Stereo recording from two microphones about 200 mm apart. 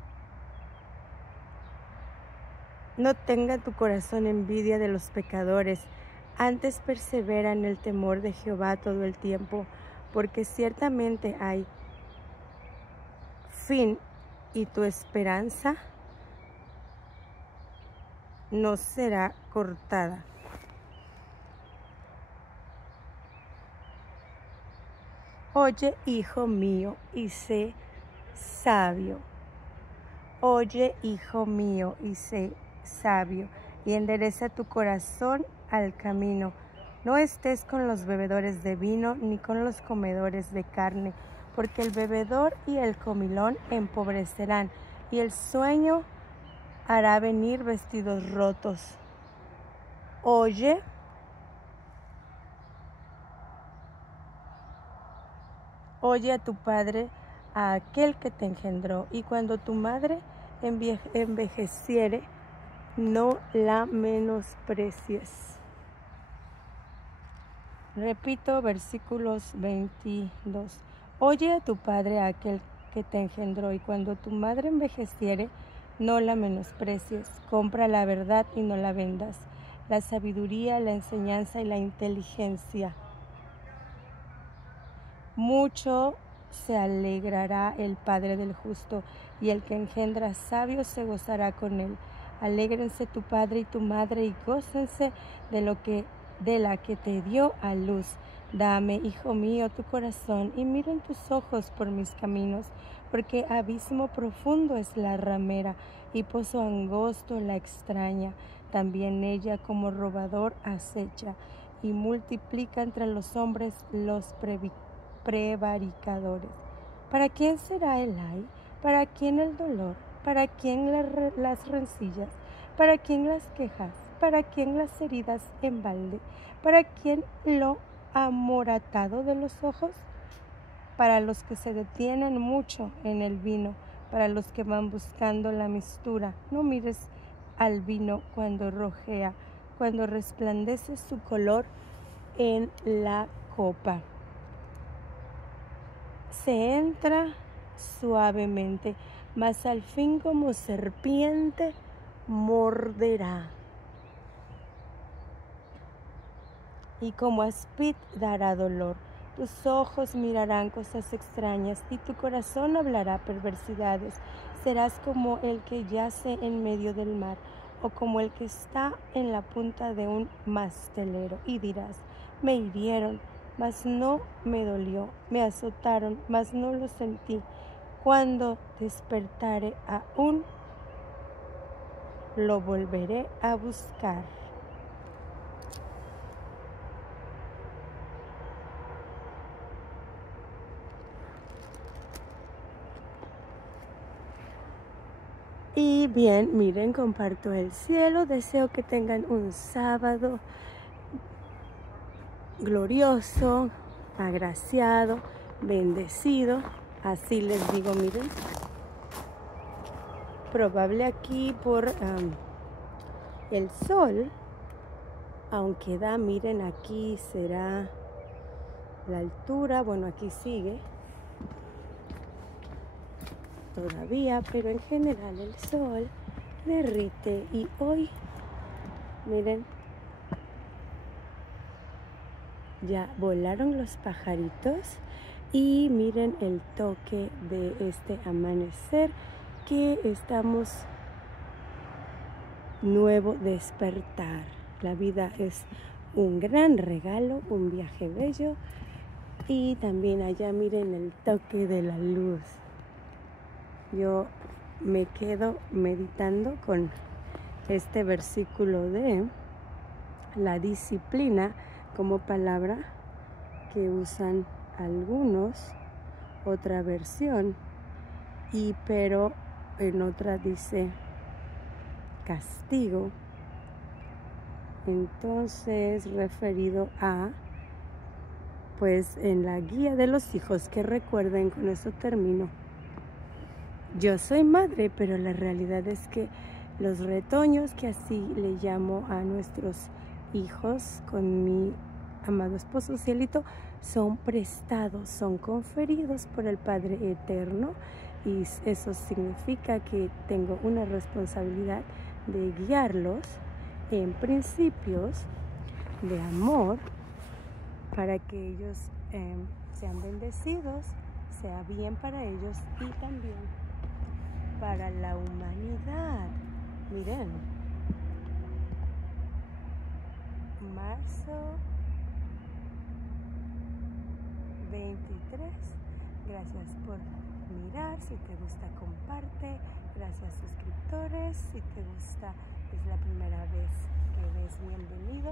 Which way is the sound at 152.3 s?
20° right (ahead or behind).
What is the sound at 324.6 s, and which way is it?
Speech, 15° right (ahead or behind).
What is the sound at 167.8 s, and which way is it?
A woman's voice, 20° right (ahead or behind).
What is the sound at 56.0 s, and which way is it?
Speech, 25° right (ahead or behind).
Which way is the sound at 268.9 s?
20° right (ahead or behind).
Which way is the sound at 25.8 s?
15° right (ahead or behind).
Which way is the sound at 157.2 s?
20° right (ahead or behind).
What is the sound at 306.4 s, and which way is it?
Speech, 15° right (ahead or behind).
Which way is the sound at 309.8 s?
10° right (ahead or behind).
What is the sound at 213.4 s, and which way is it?
A woman's voice, 20° right (ahead or behind).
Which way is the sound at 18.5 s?
15° right (ahead or behind).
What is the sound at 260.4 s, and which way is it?
Speech, 15° right (ahead or behind).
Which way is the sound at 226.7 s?
20° right (ahead or behind).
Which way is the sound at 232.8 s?
20° right (ahead or behind).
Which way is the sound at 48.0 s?
15° right (ahead or behind).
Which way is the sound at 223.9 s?
20° right (ahead or behind).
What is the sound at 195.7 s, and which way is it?
A woman's voice, 20° right (ahead or behind).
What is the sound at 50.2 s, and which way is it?
Speech, 15° right (ahead or behind).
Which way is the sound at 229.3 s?
20° right (ahead or behind).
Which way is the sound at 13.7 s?
15° right (ahead or behind).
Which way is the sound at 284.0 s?
15° right (ahead or behind).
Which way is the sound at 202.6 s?
20° right (ahead or behind).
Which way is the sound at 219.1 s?
20° right (ahead or behind).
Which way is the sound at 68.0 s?
25° right (ahead or behind).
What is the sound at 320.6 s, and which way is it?
A woman's voice, 15° right (ahead or behind).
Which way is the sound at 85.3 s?
25° right (ahead or behind).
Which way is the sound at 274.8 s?
20° right (ahead or behind).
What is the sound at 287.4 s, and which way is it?
Speech, 15° right (ahead or behind).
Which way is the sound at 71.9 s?
25° right (ahead or behind).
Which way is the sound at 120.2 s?
25° right (ahead or behind).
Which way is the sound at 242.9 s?
20° right (ahead or behind).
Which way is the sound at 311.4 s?
15° right (ahead or behind).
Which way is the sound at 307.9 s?
10° right (ahead or behind).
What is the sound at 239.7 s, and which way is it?
A woman's voice, 20° right (ahead or behind).